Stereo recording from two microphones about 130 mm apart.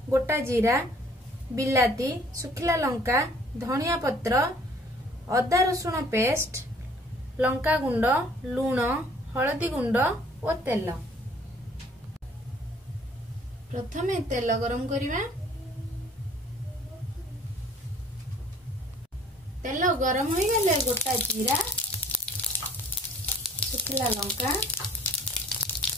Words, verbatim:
गोटा जीरा, बिलाती, सुखिला लंका, धनिया पत्र, अदा रसुण पेस्ट, लंका गुंड, लूण, हलदी गुंड और तेल। प्रथमे तेल गरम करिबा। तेल गरम हो गले गोटा जीरा, सुखिला लंका,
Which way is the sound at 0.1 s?
20° right (ahead or behind).